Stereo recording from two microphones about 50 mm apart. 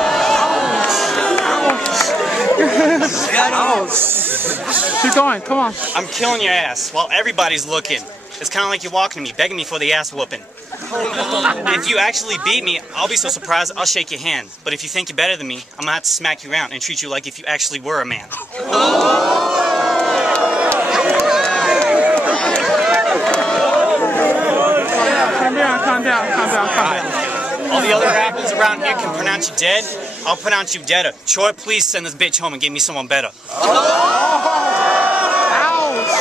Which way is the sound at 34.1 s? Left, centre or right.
Centre.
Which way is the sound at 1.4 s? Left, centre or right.
Centre.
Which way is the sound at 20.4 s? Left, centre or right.
Right.